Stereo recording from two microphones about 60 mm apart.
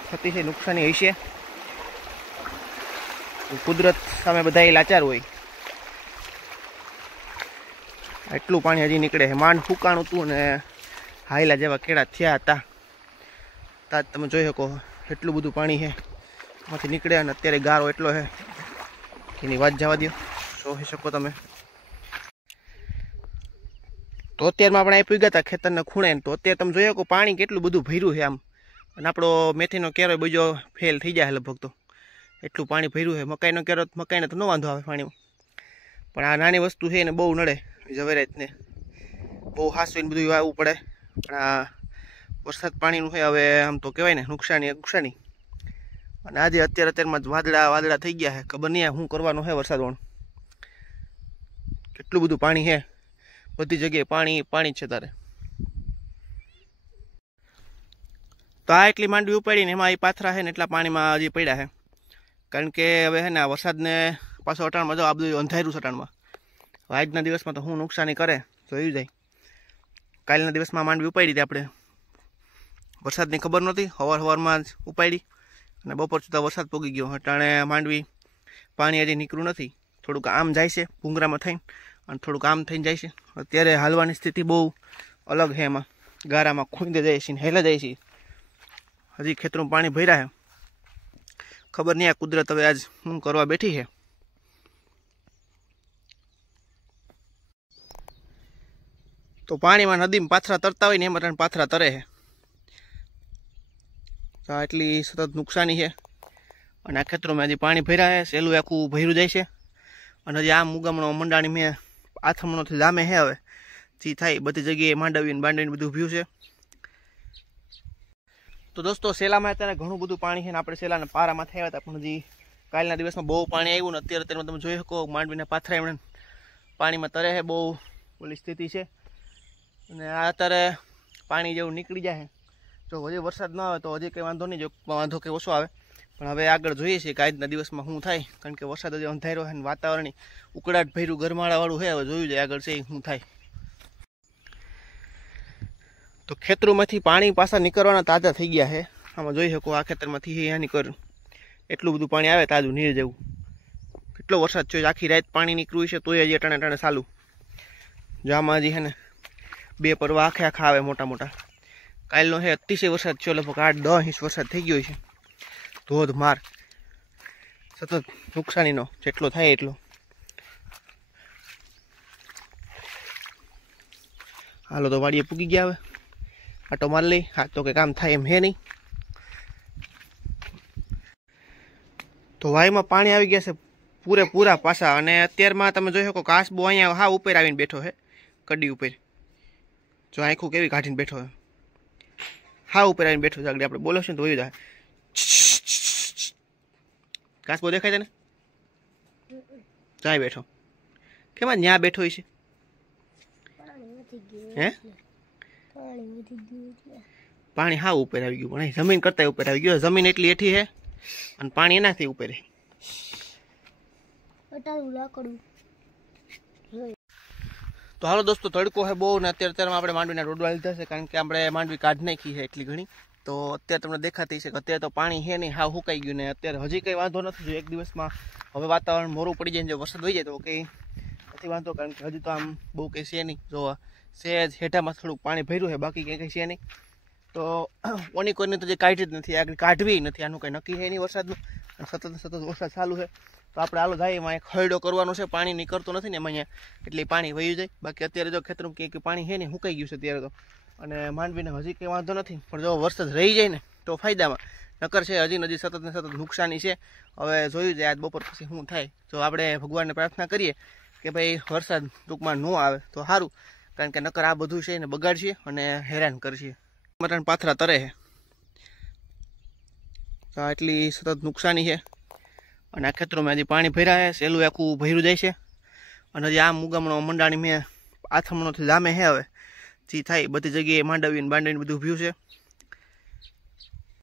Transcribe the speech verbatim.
થતી છે, નુકસાની હશે. કુદરત સામે બધા લાચાર હોય. એટલું પાણી હજી નીકળે છે. માંડ ફૂકાણું હતું ને હાયલા જેવા કેળા થયા હતા. તાજ તમે જોઈ શકો એટલું બધું પાણી છે એમાંથી નીકળે. અને અત્યારે ગારો એટલો છે કે એની વાત જવા દો. જોઈ શકો તમે. તો અત્યારમાં આપણે આપી ગયા હતા ખેતરના ખૂણે. તો અત્યારે તમે જોઈ શકો પાણી કેટલું બધું ભર્યું છે આમ. અને આપણો મેથીનો કેરો બીજો ફેલ થઈ જાય લગભગ. તો એટલું પાણી ભર્યું છે. મકાઈનો કેરો મકાઈને તો ન વાંધો આવે પાણીમાં, પણ આ નાની વસ્તુ છે એને બહુ નડે. ઝવેરાતને બહુ હાસવીને બધું વાવવું પડે. પણ આ વરસાદ પાણીનું છે હવે આમ તો કહેવાય ને નુકસાની નુકસાની. અને આજે અત્યારે અત્યારમાં જ વાદળા વાદળા થઈ ગયા છે. ખબર નહીં શું કરવાનું છે વરસાદ. કેટલું બધું પાણી છે, બધી જગ્યાએ પાણી પાણી છે તારે. તો આ એટલી માંડવી ઉપાડીને એમાં એ પાથરા છે ને એટલા પાણીમાં હજી પડ્યા છે. કારણ કે હવે છે ને આ વરસાદને પાછો અટાણમાં જો આ બધું અંધાર્યું છે અટાણમાં. આજના દિવસમાં તો હું નુકસાની કરે જોયું જાય. કાલના દિવસમાં માંડવી ઉપાડી હતી આપણે. વરસાદની ખબર નહોતી, હવાર હવારમાં જ ઉપાડી અને બપોર સુધા વરસાદ પોગી ગયો. અટાણે માંડવી પાણી હજી નીકળ્યું નથી. થોડુંક આમ જાય છે ભૂંગરામાં થઈને અને થોડુંક આમ થઈને જાય છે. અત્યારે હાલવાની સ્થિતિ બહુ અલગ છે. એમાં ગારામાં ખૂંદે જાય છે, હેલા જાય છે. હજી ખેતરમાં પાણી ભર્યા છે. ખબર નહીં આ કુદરત હવે આજ શું કરવા બેઠી છે. તો પાણીમાં નદીમાં પાથરા તરતા હોય ને એમાં પાથરા તરે છે. તો એટલી સતત નુકસાની છે. અને આ ખેતરોમાં હજી પાણી ભર્યા છે. સહેલું આખું ભર્યું જાય છે. અને હજી આમ મુગામણો મંડાણી મેં આથમણોથી જામે છે. હવે જે થાય બધી જગ્યાએ માંડવીને બાંડવીને બધું ભ્યું છે. તો દોસ્તો સેલામાં અત્યારે ઘણું બધું પાણી છે ને આપણે સેલાના પારામાં થયા હતા. પણ હજી કાલના દિવસમાં બહુ પાણી આવ્યું ને અત્યારે અત્યારમાં તમે જોઈ શકો માંડવીના પાથરા એમણે પાણીમાં તરે છે. બહુ ઓલી સ્થિતિ છે. અને આ અત્યારે પાણી જેવું નીકળી જાય. જો હજી વરસાદ ન આવે તો હજી કંઈ વાંધો નહીં, જો વાંધો કંઈ ઓછો આવે. પણ હવે આગળ જોઈએ છીએ કે આજના દિવસમાં શું થાય. કારણ કે વરસાદ હજી અંધાર્યો છે ને વાતાવરણ ઉકળાટ ભર્યું ગરમાળાવાળું છે. હવે જોયું જાય આગળ છે શું થાય. તો ખેતરોમાંથી પાણી પાછા નીકળવાના તાજા થઈ ગયા છે. આમાં જોઈ શકો આ ખેતરમાંથી અહીંયા નીકળ એટલું બધું પાણી આવે તાજું નીર જેવું. કેટલો વરસાદ થયો, આખી રાત પાણી નીકળ્યું છે તોય હજી અટાણે અટાણે ચાલુ. જો આમાં હજી છે ને બે પરવા આખે આખા આવે મોટા મોટા. કાલનો છે અતિશય વરસાદ થયો, લગભગ આઠ દસ ઇંચ વરસાદ થઈ ગયો છે. ધોધમાર સતત નુકસાનીનો જેટલો થાય એટલો. હાલો તો વાડીએ પૂગી ગયા. હવે આટો માર લઈ. હા તો કંઈ કામ થાય એમ હે નહીં. તો વાયમાં પાણી આવી ગયા છે પૂરેપૂરા પાછા. અને અત્યારમાં તમે જોઈ શકો કાસબો અહીંયા હા ઉપર આવીને બેઠો છે કડી ઉપર. જો આખું કેવી કાઢીને બેઠો છે. હા ઉપર આવીને બેઠો છે. આગળ આપણે બોલો છો ને તો વયું જાય. કાસબો દેખાય તને? જાય બેઠો. કેમ ન્યા બેઠો છે? હે પાણી હા ઉપર આવી ગયું. પણ જમીન કરતા ઉપર આવી ગયું. જમીન એટલી હેઠી છે અને પાણી એનાથી ઉપર. તો હાલો દોસ્તો તડકો છે બહુ ને અત્યારે અત્યારે આપણે માંડવીના રોડવા લીધા છે. કારણ કે આપણે માંડવી કાઢ નાખી છે એટલી ઘણી. તો અત્યારે તમને દેખાતી છે કે અત્યારે તો પાણી છે નહીં, હા સુકાઈ ગયું. ને અત્યારે હજી કંઈ વાંધો નથી. જો એક દિવસમાં હવે વાતાવરણ મોરું પડી જાય ને જો વરસાદ થઈ જાય તો કંઈ નથી વાંધો. કારણ કે હજી તો આમ બહુ કંઈ છે નહીં. જો સહેજ હેઠામાં થોડુંક પાણી ભર્યું છે, બાકી કંઈ કંઈ છે નહીં. તો ઓની કોઈને તો જે કાઢી જ નથી, આગળ કાઢવી નથી. આનું કંઈ નક્કી છે નહીં વરસાદનું. સતત સતત વરસાદ ચાલુ છે. તો આપણે હાલો જાય એમાં એક ખરડો કરવાનો છે. પાણી નીકળતું નથી ને એમાં અહીંયા એટલે પાણી વહી જાય. બાકી અત્યારે જો ખેતરમાં કે પાણી છે ને સુકાઈ ગયું છે અત્યારે તો. અને માંડવીને હજી કંઈ વાંધો નથી. પણ જો વરસાદ રહી જાય ને તો ફાયદામાં. નકર છે હજી હજી સતત ને સતત નુકસાની છે. હવે જોયું જાય આજ બપોર પછી શું થાય. જો આપણે ભગવાનને પ્રાર્થના કરીએ કે ભાઈ વરસાદ ટૂંકમાં ન આવે તો સારું. કારણ કે નકર આ બધું છે ને બગાડશે અને હેરાન કરશે. મટન પાથરા તરે છે. તો એટલી સતત નુકસાની છે. અને આ ખેતરોમાં હજી પાણી ભર્યા છે. સહેલું આખું ભર્યું જાય છે. અને હજી આમ મુગામણો મંડાણી મેં આથમણોથી જામે છે. હવે જે થાય બધી જગ્યાએ માંડવીને બાંડવીને બધું ભ્યું છે.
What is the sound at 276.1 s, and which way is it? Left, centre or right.
A man's voice, centre.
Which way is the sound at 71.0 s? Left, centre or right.
Left.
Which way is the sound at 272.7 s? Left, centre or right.
Centre.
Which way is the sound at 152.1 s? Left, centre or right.
Centre.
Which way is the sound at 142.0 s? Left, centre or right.
Centre.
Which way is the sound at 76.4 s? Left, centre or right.
Centre.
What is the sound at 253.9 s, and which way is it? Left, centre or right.
Speech, left.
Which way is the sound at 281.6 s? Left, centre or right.
Left.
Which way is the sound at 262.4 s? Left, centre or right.
Left.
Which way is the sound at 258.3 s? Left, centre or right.
Left.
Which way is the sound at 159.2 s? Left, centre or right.
Centre.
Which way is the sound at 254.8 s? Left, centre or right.
Centre.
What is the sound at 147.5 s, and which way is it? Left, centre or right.
Speech, left.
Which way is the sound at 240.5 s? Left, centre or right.
Left.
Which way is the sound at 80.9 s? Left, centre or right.
Left.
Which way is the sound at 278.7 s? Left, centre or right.
Left.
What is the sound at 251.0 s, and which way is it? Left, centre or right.
Speech, centre.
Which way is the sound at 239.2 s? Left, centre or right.
Left.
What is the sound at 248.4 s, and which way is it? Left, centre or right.
Speech, right.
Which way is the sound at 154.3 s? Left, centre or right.
Left.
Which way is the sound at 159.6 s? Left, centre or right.
Centre.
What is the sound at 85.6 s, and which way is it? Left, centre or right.
A man's voice, left.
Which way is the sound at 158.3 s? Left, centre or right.
Left.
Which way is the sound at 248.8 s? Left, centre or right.
Right.